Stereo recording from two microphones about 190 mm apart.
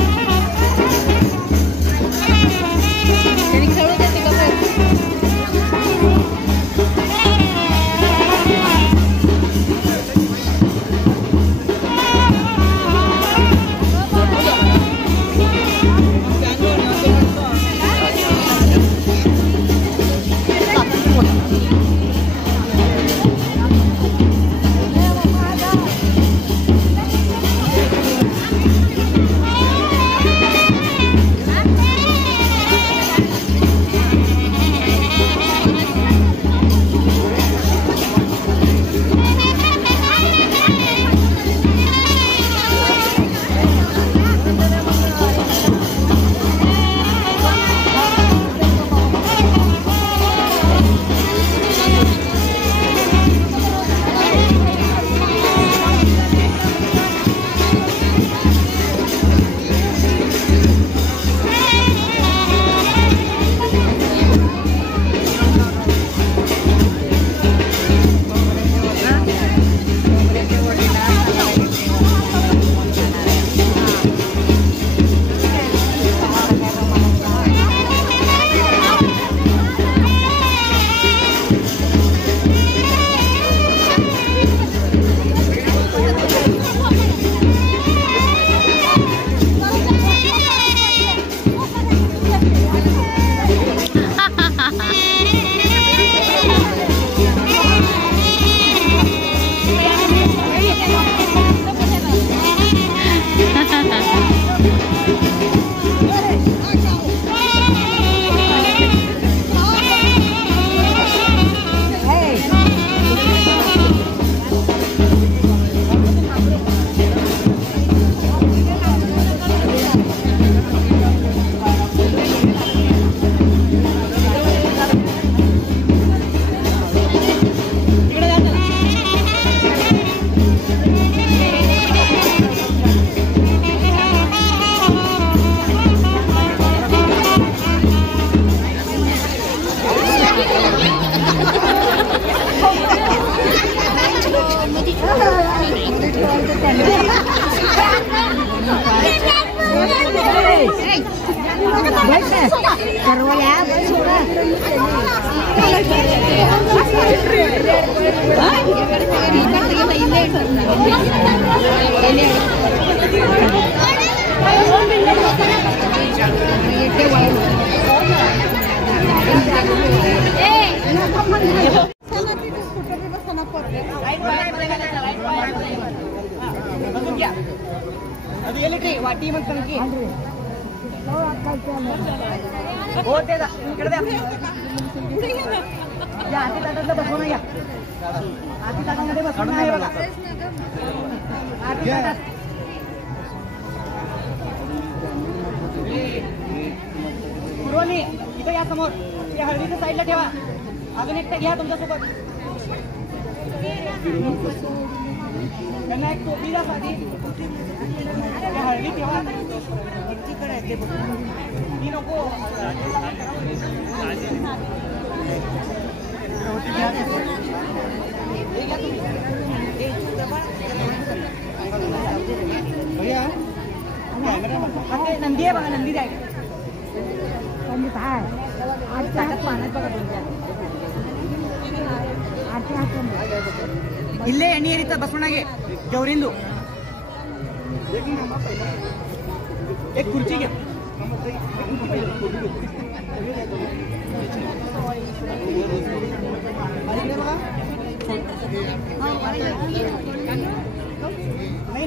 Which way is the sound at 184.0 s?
45° left (ahead or behind).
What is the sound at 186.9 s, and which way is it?
Speech, 10° right (ahead or behind).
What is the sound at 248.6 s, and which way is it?
Speech, 60° left (ahead or behind).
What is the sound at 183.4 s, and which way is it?
Speech, centre (ahead or behind).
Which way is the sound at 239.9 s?
50° left (ahead or behind).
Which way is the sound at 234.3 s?
20° left (ahead or behind).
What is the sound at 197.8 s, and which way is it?
Speech, 30° left (ahead or behind).